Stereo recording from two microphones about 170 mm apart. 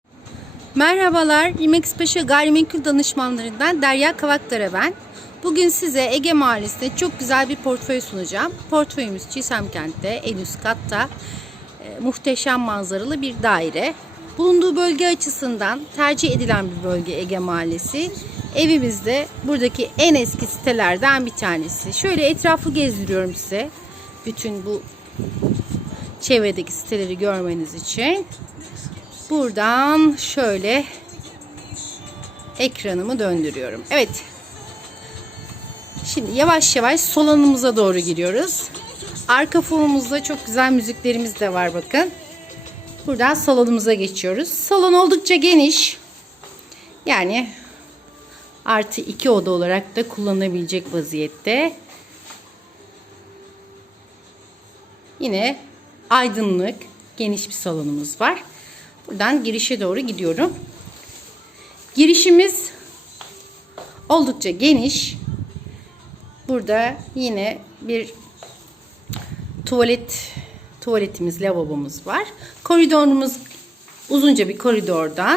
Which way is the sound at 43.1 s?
5° right (ahead or behind).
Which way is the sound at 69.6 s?
Centre (ahead or behind).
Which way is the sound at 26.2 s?
Centre (ahead or behind).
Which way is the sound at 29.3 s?
Centre (ahead or behind).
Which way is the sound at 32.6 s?
Centre (ahead or behind).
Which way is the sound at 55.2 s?
5° left (ahead or behind).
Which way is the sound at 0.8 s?
Centre (ahead or behind).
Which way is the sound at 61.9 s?
5° left (ahead or behind).